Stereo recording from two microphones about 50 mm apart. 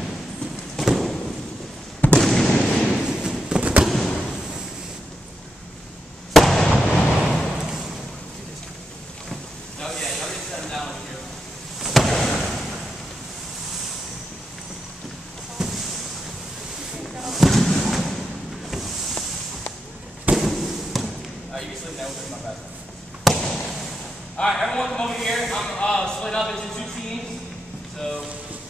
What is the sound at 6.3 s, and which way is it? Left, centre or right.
Fireworks, centre.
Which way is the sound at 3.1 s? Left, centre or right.
Centre.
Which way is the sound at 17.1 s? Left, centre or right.
Centre.